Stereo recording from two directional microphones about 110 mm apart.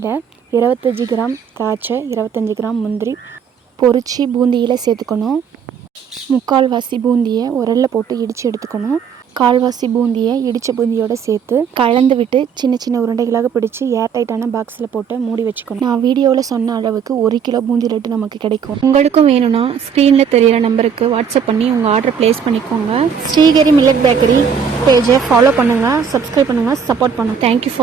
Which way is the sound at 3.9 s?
35° right (ahead or behind).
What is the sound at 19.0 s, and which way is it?
Speech, 75° right (ahead or behind).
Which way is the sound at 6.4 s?
40° right (ahead or behind).